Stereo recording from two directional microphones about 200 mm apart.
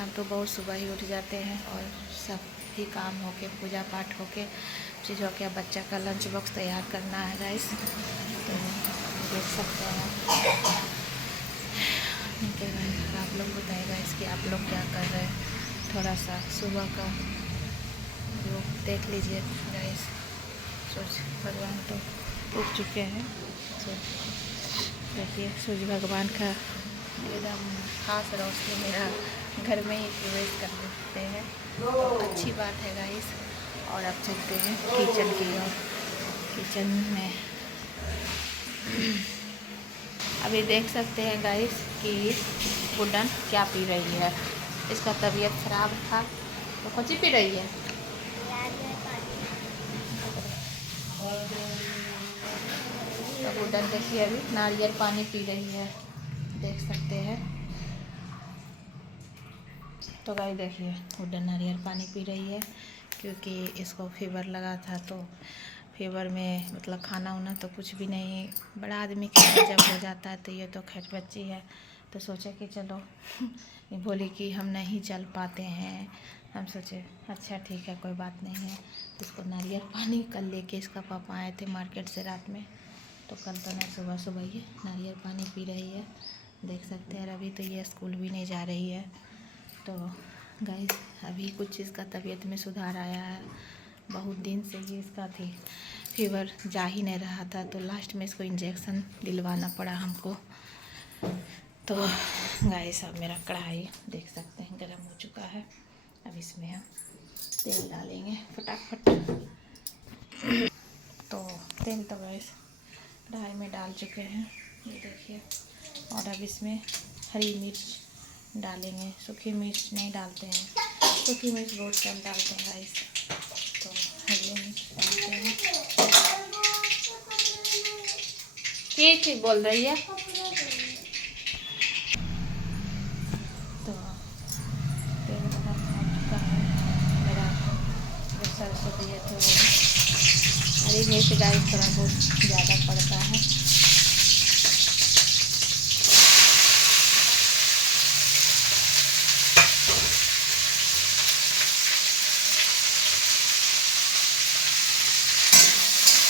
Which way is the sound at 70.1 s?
Centre (ahead or behind).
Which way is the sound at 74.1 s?
5° right (ahead or behind).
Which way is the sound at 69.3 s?
35° right (ahead or behind).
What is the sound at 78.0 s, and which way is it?
A woman's voice, 10° left (ahead or behind).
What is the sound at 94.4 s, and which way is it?
A woman's voice, 5° right (ahead or behind).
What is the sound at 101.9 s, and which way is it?
A woman's voice, 10° right (ahead or behind).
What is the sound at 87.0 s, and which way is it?
A woman's voice, 10° left (ahead or behind).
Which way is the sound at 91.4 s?
5° right (ahead or behind).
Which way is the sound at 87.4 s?
5° right (ahead or behind).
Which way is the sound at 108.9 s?
Centre (ahead or behind).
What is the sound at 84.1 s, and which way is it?
Speech, 25° left (ahead or behind).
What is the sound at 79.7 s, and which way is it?
A woman's voice, 25° left (ahead or behind).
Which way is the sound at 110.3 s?
5° right (ahead or behind).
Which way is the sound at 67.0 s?
Centre (ahead or behind).